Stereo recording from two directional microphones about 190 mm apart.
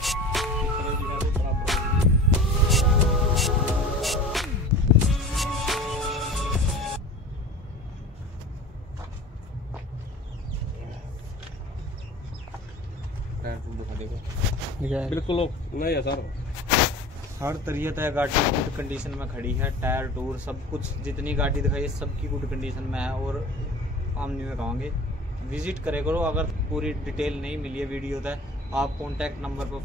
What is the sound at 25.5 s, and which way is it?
Speech, 5° right (ahead or behind).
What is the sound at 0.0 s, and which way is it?
Music, centre (ahead or behind).